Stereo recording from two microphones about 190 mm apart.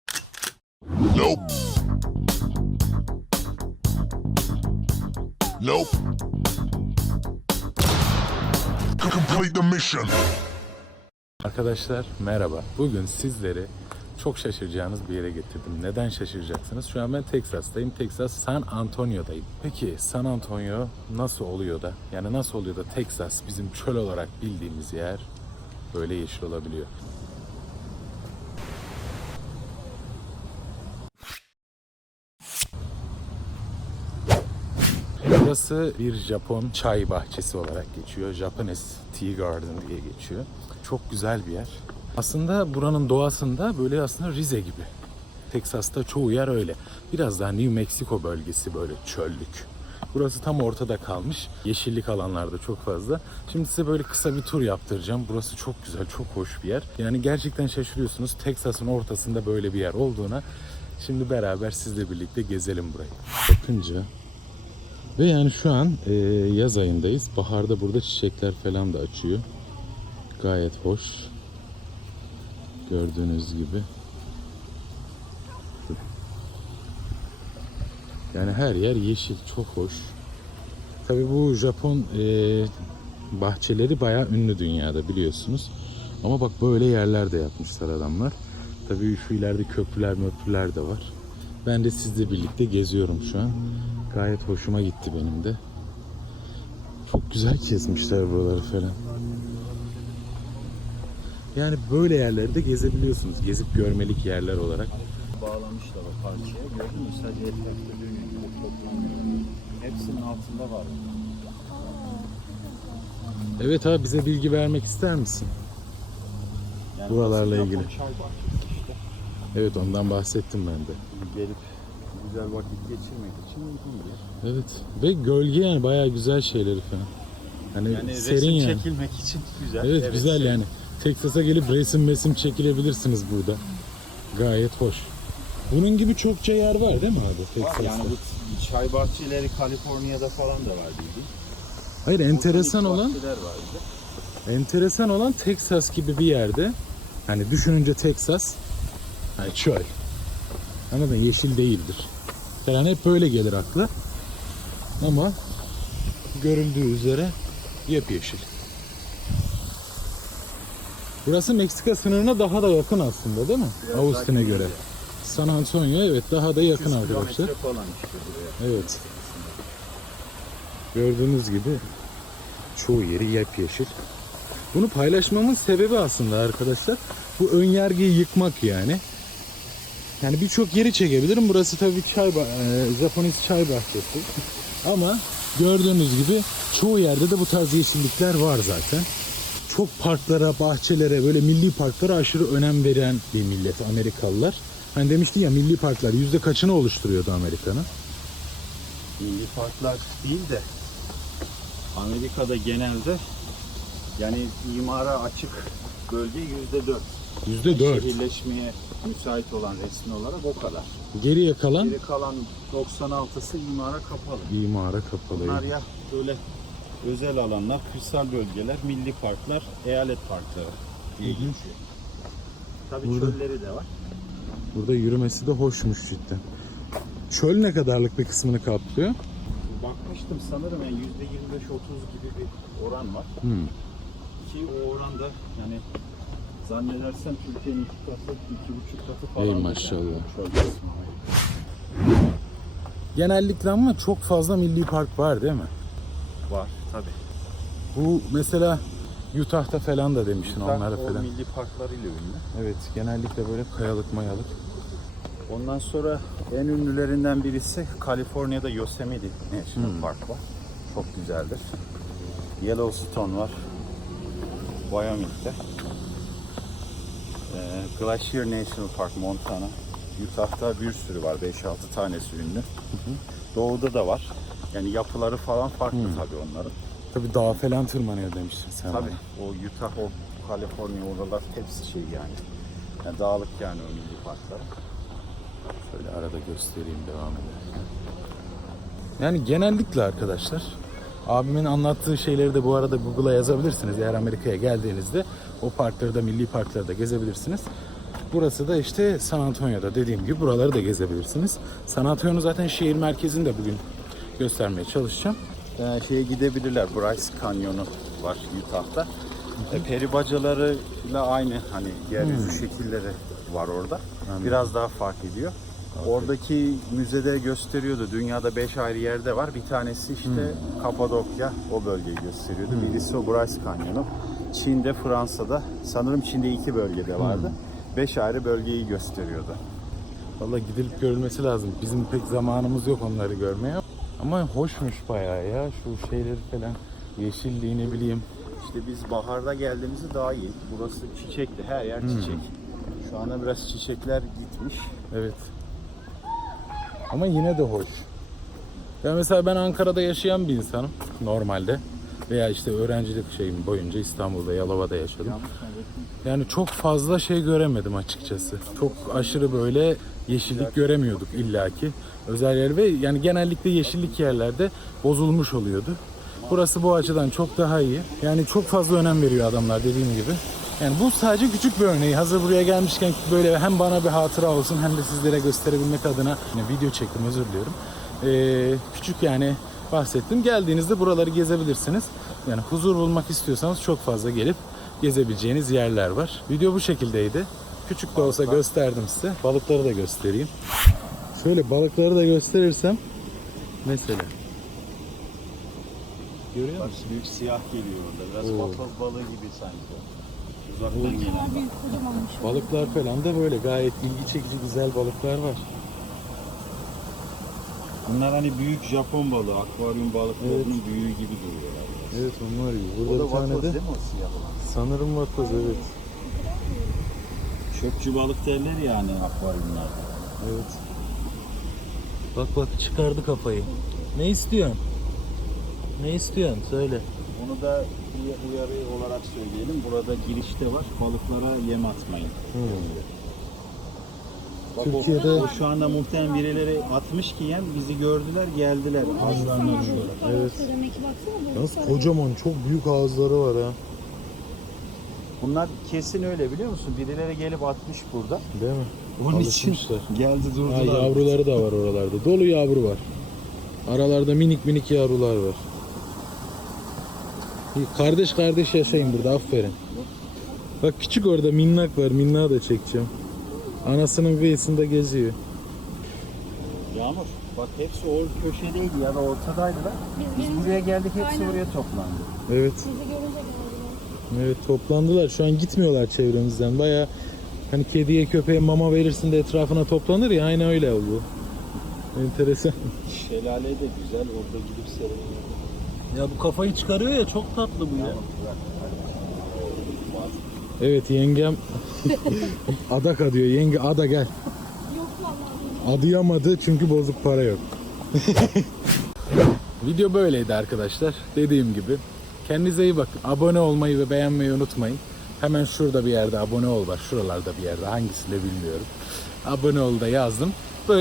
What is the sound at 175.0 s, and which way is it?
Speech, 10° left (ahead or behind).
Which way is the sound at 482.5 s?
15° left (ahead or behind).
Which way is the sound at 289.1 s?
Centre (ahead or behind).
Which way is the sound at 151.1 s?
15° left (ahead or behind).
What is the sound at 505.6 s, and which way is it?
Speech, 20° right (ahead or behind).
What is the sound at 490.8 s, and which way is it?
Speech, 10° left (ahead or behind).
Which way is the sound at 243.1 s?
20° right (ahead or behind).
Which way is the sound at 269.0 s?
5° left (ahead or behind).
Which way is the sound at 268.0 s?
5° left (ahead or behind).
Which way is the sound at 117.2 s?
15° left (ahead or behind).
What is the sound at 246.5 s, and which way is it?
Speech, 5° left (ahead or behind).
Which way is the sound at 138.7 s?
40° left (ahead or behind).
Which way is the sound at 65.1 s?
30° left (ahead or behind).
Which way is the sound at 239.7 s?
25° left (ahead or behind).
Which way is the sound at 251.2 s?
5° left (ahead or behind).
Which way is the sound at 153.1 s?
20° left (ahead or behind).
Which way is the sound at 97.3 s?
25° left (ahead or behind).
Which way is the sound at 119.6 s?
15° left (ahead or behind).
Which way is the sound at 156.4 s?
Centre (ahead or behind).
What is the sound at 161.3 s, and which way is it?
Speech, 20° left (ahead or behind).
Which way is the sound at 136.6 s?
45° right (ahead or behind).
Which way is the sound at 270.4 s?
10° left (ahead or behind).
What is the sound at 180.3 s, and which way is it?
Speech, 15° left (ahead or behind).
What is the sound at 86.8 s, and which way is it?
Speech, 20° left (ahead or behind).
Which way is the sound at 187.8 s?
15° left (ahead or behind).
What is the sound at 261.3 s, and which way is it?
Speech, 10° left (ahead or behind).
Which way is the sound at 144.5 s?
15° left (ahead or behind).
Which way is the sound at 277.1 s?
15° right (ahead or behind).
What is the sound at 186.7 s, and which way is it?
Speech, 25° left (ahead or behind).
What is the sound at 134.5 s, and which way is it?
Speech, 25° left (ahead or behind).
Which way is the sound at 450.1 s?
35° right (ahead or behind).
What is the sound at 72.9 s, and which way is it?
Speech, 45° right (ahead or behind).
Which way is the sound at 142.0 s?
15° left (ahead or behind).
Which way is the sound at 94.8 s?
25° left (ahead or behind).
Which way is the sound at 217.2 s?
40° right (ahead or behind).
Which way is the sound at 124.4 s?
25° left (ahead or behind).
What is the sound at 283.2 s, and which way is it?
Speech, 20° left (ahead or behind).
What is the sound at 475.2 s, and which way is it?
Speech, 20° left (ahead or behind).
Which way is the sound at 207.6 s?
5° left (ahead or behind).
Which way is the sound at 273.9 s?
5° left (ahead or behind).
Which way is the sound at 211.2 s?
20° left (ahead or behind).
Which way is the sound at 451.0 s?
10° left (ahead or behind).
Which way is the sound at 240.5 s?
Centre (ahead or behind).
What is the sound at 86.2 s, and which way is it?
Speech, 50° right (ahead or behind).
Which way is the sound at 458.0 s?
5° left (ahead or behind).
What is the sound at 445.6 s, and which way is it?
Speech, 15° right (ahead or behind).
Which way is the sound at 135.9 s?
35° left (ahead or behind).